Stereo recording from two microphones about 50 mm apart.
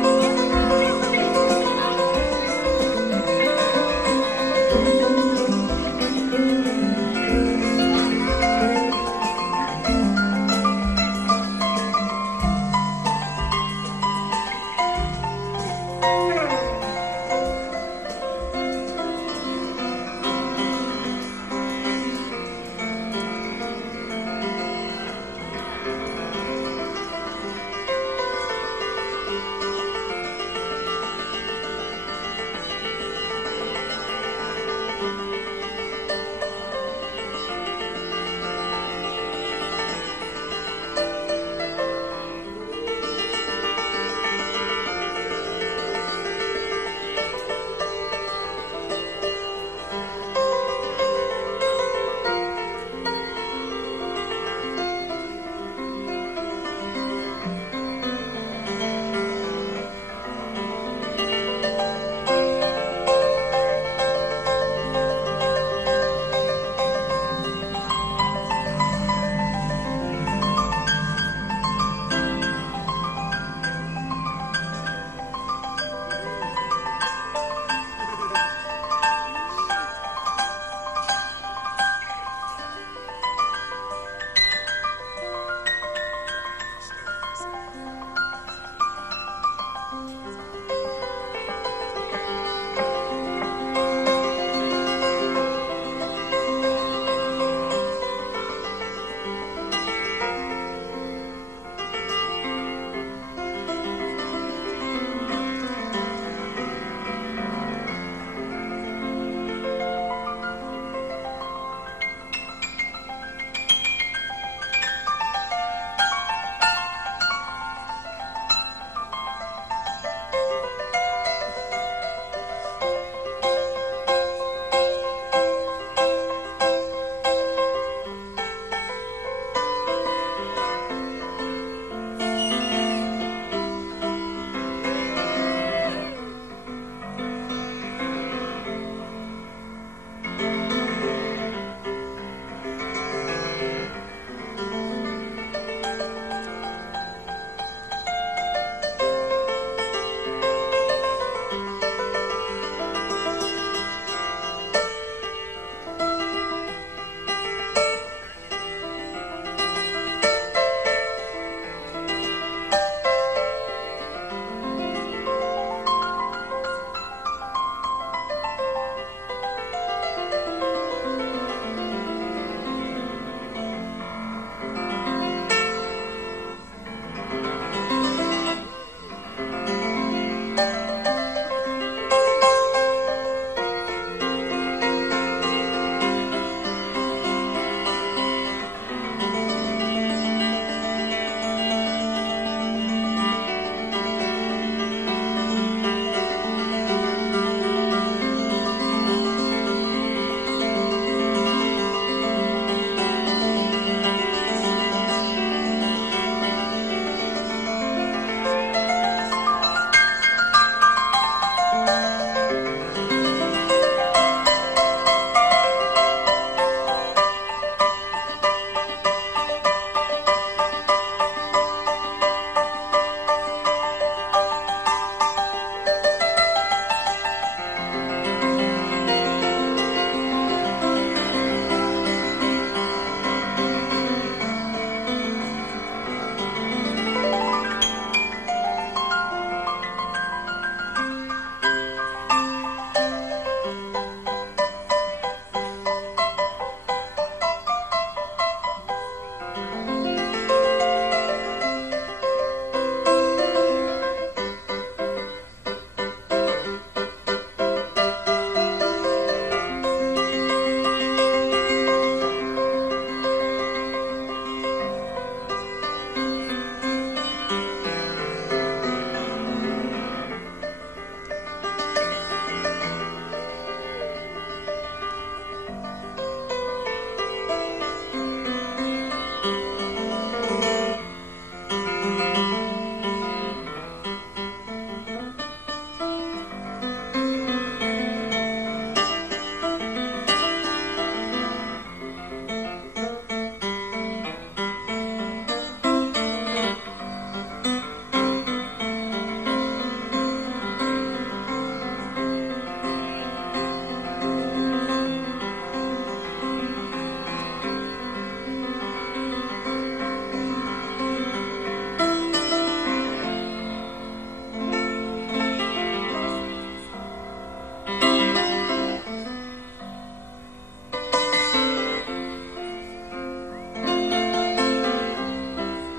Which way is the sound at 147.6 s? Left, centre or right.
Left.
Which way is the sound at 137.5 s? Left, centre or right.
Left.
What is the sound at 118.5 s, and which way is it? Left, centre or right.
Music, left.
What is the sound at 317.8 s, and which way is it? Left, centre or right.
Music, left.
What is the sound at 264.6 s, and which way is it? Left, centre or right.
Music, left.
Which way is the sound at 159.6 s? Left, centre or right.
Left.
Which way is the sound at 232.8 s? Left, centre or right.
Left.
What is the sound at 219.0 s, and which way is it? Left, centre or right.
Music, left.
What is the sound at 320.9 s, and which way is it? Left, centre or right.
Music, left.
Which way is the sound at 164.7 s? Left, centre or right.
Left.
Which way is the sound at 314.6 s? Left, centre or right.
Left.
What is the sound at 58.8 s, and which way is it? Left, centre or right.
Music, left.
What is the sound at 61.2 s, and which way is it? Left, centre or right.
Music, left.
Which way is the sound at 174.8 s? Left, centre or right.
Left.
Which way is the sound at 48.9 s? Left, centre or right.
Left.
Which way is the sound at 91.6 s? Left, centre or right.
Left.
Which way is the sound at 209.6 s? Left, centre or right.
Left.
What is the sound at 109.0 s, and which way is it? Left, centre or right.
Music, left.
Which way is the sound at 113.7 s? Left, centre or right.
Left.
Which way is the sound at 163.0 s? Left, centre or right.
Left.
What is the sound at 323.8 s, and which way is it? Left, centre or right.
Music, left.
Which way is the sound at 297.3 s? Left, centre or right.
Left.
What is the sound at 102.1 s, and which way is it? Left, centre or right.
Music, left.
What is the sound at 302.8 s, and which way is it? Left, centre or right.
Music, left.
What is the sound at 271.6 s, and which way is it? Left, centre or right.
Music, left.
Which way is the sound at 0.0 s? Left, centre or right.
Left.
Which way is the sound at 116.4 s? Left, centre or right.
Left.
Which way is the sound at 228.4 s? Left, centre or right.
Left.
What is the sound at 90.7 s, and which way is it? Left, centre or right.
Music, left.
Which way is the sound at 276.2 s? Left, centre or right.
Left.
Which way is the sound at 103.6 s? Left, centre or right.
Left.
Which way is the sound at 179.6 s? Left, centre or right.
Left.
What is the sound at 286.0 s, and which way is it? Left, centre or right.
Music, left.